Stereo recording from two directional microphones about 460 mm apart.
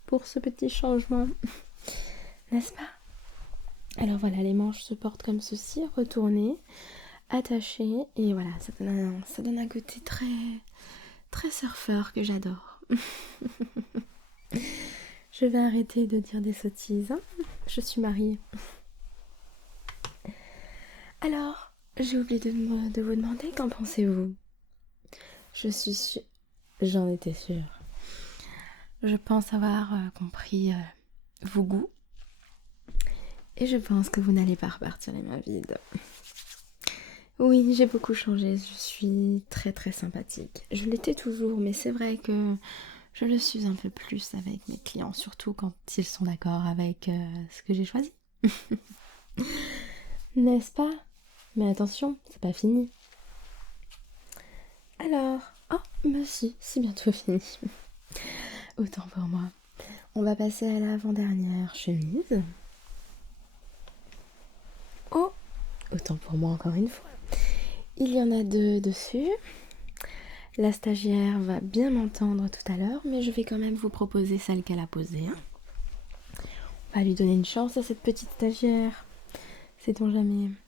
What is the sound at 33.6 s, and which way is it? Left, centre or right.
Speech, left.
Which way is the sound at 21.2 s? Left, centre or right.
Centre.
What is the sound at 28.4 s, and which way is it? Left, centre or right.
Speech, right.